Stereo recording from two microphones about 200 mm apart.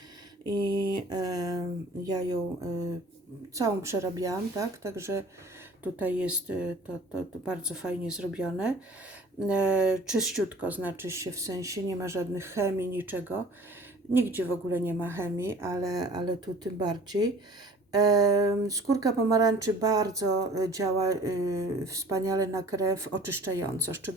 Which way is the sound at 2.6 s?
15° right (ahead or behind).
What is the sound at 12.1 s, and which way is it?
Speech, 15° right (ahead or behind).